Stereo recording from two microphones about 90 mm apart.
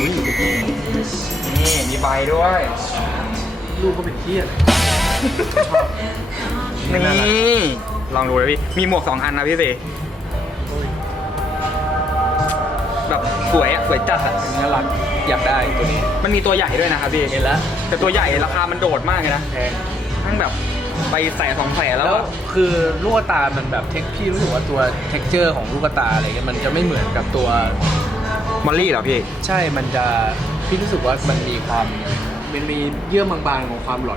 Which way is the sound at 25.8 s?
15° right (ahead or behind).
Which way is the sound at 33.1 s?
25° right (ahead or behind).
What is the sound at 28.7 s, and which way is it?
Speech, 15° left (ahead or behind).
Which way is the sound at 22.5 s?
10° right (ahead or behind).